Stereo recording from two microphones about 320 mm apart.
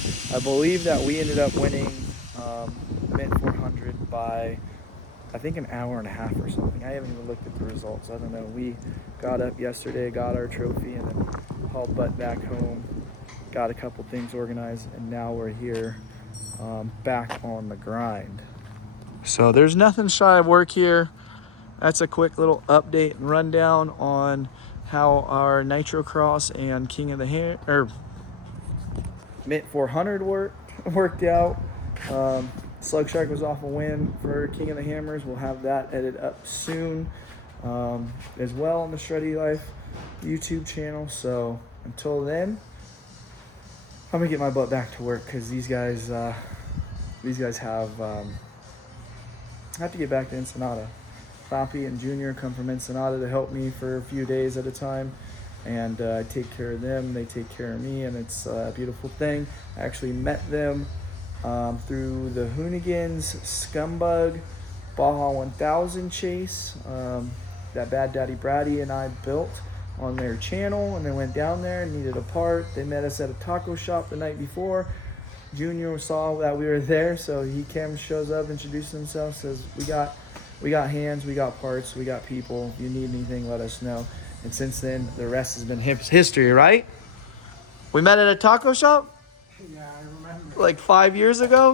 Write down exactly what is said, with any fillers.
I believe that we ended up winning um, Mint four hundred by, I think, an hour and a half or something. I haven't even looked at the results. I don't know. We got up yesterday, got our trophy, and then hauled butt back home, got a couple things organized, and now we're here um, back on the grind. So there's nothing shy of work here. That's a quick little update and rundown on how our Nitro Cross and King of the Hair, or Mint four hundred work, worked out. Um, Slug Shark was off a win for King of the Hammers. We'll have that edited up soon um, as well on the Shreddy Life YouTube channel. So until then, I'm gonna get my butt back to work because these guys, uh, these guys have. Um, I have to get back to Ensenada. Poppy and Junior come from Ensenada to help me for a few days at a time, and uh, I take care of them. They take care of me, and it's a beautiful thing. I actually met them um, through the Hoonigans Scumbug Baja one thousand chase um, that Bad Daddy Braddy and I built on their channel, and they went down there and needed a part. They met us at a taco shop the night before. Junior saw that we were there, so he came, shows up, introduces himself, says, we got we got hands, we got parts, we got people. If you need anything, let us know. And since then, the rest has been history, right? We met at a taco shop? Yeah, I remember. Like five years ago?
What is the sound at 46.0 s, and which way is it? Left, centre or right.
Speech, centre.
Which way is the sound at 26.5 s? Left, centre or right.
Centre.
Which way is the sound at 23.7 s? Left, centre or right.
Left.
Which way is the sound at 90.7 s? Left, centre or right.
Left.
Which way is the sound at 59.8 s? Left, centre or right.
Centre.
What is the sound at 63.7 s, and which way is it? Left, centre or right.
Speech, centre.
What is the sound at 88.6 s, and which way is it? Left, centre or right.
Speech, centre.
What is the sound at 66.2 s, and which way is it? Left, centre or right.
Speech, centre.